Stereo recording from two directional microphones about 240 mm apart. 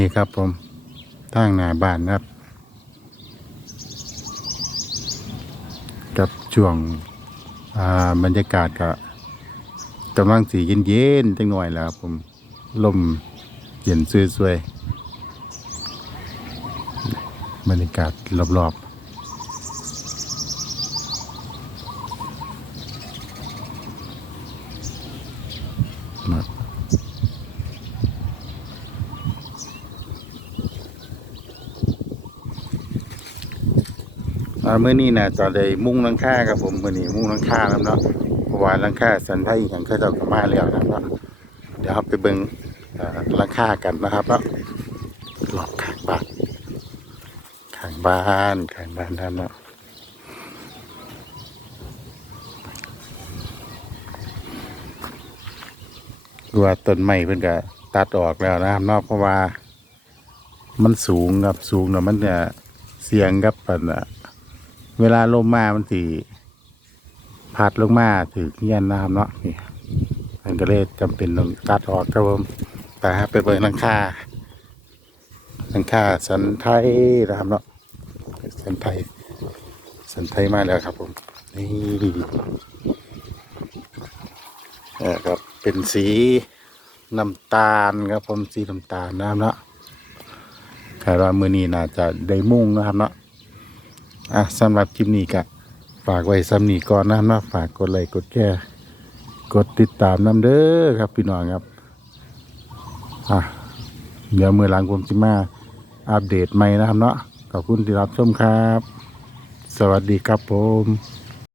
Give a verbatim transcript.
นี่ครับผมทางหน้าบ้านครับกับช่วงบรรยากาศก็กำลังสีเย็นๆจังหน่อยแล้วครับผมลมเย็นสวยๆบรรยากาศรอบๆเมื่อนี้นะจะได้มุ่งหลังคาครับผมเมื่อนี้มุ่งหลังคาแล้วเนาะเพราะว่าหลังคาสันไทยอย่างเคยเจ้ากับมาแล้วนะครับเดี๋ยวเราไปเบิ่งหลังคากันนะครับเนาะรอบข้างบ้านข้างบ้านข้างบ้านนั่นเนาะว่าต้นไม้เพิ่นก็ตัดออกแล้วนะครับเนาะเพราะว่ามันสูงครับสูงเนาะมันจะเสี่ยงกับปัญหาเวลาลมมามันสิพัดลงมาถือเงี้ยนะครับเนาะนี่มันก็เลยจำเป็นต้องตัดออกครับผมแต่ฮะไปเบิ่งหลังคาหลังคาสันไทยนะครับเนาะสันไทยสันไทยมาแล้วครับผมนี่นะครับเป็นสีน้ำตาลครับผมสีน้ำตาลนะครับเนาะคาดว่ามื้อนี้น่าจะได้มุ่งนะครับเนาะอ่ะสำหรับคลิปนี้ก็ฝากไว้ซ้ำนี้ก่อนนะครับเนาะฝากกดไลค์กดแชร์กดติดตามนำเด้อครับพี่น้องครับอ่ะเดี๋ยวมือหลังผมจะมาอัปเดตใหม่นะครับเนาะขอบคุณที่รับชมครับสวัสดีครับผม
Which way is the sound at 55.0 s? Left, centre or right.
Centre.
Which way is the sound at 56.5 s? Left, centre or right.
Centre.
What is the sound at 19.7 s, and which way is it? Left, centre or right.
Owl, centre.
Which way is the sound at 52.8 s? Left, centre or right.
Centre.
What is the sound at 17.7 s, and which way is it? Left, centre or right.
Speech, centre.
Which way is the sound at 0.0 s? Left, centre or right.
Centre.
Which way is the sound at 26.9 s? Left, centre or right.
Centre.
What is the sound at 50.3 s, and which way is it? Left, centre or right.
Wild animals, centre.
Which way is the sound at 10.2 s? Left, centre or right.
Centre.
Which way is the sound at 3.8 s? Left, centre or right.
Left.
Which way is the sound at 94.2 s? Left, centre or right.
Centre.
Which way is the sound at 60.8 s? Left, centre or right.
Centre.